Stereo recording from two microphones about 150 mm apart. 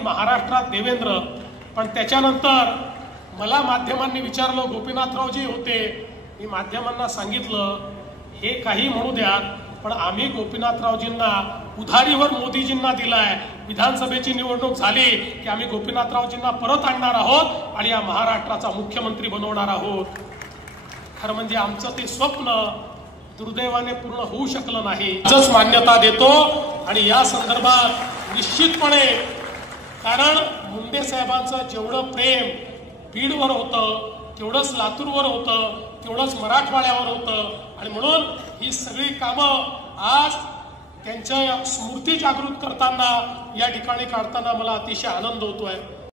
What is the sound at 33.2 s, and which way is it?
A man's voice, 20° left (ahead or behind).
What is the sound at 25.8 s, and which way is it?
A man's voice, 20° left (ahead or behind).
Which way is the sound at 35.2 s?
25° left (ahead or behind).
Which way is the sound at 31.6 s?
20° left (ahead or behind).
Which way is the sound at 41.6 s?
20° left (ahead or behind).